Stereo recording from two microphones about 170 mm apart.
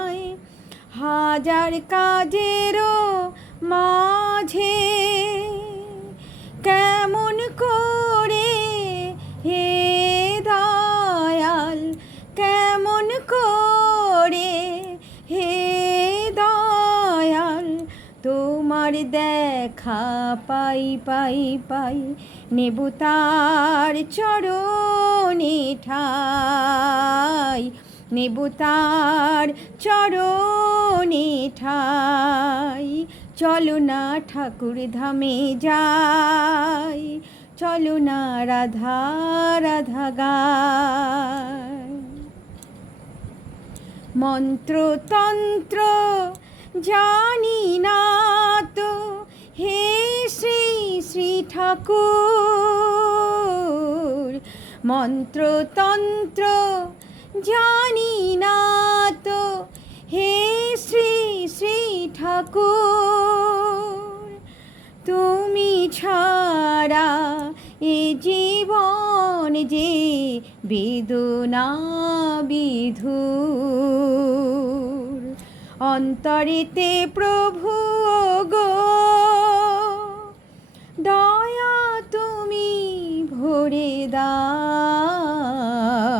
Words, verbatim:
হাজার কাজেরও মাঝে কেমন করে হে দয়াল, কেমন করে হে দয়াল, তোমার দেখা পাই পাই পাই, নেব তার চরণে ঠাই, নেব তার চরণে ঠাই। চলো না ঠাকুর ধামে যাই, চলো না রাধা রাধা গাই। মন্ত্রতন্ত্র জানি না তো হে শ্রী শ্রী ঠাকুর, মন্ত্রতন্ত্র জানি না তো হে শ্রী শ্রী ঠাকুর, তুমি ছাড়া এ জীবন যে বেদনা বিধুর। অন্তরেতে প্রভু গো দয়া তুমি ভরে দাও।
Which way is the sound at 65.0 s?
15° left (ahead or behind).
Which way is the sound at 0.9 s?
10° left (ahead or behind).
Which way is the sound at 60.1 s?
15° left (ahead or behind).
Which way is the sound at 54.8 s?
15° left (ahead or behind).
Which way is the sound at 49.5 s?
15° left (ahead or behind).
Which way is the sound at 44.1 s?
15° left (ahead or behind).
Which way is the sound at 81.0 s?
15° left (ahead or behind).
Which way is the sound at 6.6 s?
10° left (ahead or behind).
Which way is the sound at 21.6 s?
15° left (ahead or behind).